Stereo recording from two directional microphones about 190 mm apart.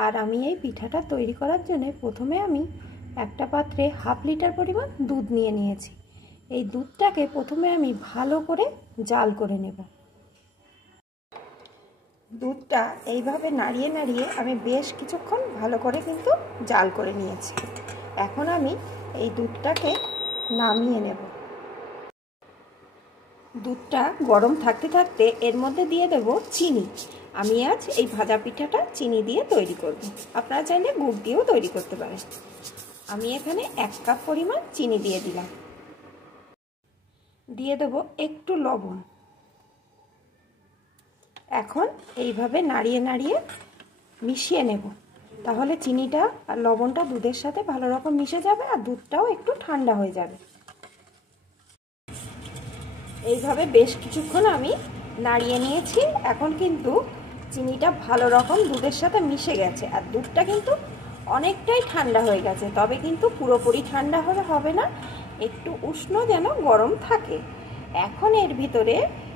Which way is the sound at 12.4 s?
15° left (ahead or behind).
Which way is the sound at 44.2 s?
20° left (ahead or behind).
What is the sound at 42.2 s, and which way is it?
Speech, 25° left (ahead or behind).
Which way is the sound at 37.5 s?
25° left (ahead or behind).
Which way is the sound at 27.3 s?
25° left (ahead or behind).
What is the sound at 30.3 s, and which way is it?
Speech, 20° left (ahead or behind).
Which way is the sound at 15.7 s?
15° left (ahead or behind).